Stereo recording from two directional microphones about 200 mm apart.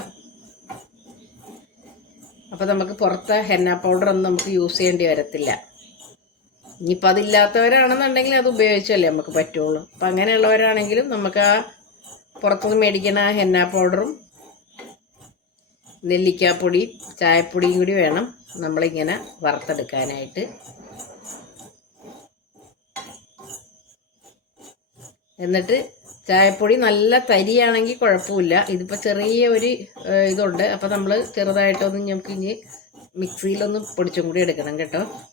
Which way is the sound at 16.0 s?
60° left (ahead or behind).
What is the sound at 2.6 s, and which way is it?
Speech, 55° left (ahead or behind).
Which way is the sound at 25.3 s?
55° left (ahead or behind).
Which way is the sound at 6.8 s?
55° left (ahead or behind).